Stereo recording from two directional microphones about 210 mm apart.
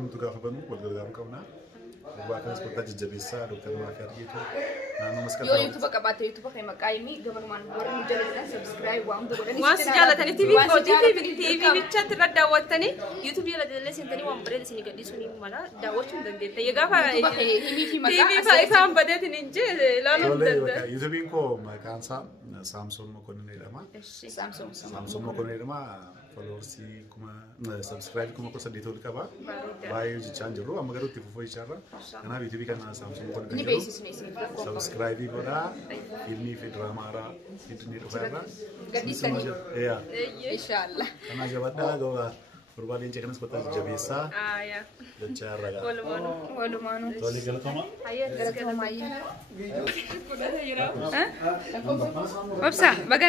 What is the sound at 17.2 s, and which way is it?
A woman's voice, 20° left (ahead or behind).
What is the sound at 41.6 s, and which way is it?
A man's voice, 20° right (ahead or behind).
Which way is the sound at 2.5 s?
15° right (ahead or behind).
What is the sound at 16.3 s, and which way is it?
A woman's voice, 5° left (ahead or behind).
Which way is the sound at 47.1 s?
15° right (ahead or behind).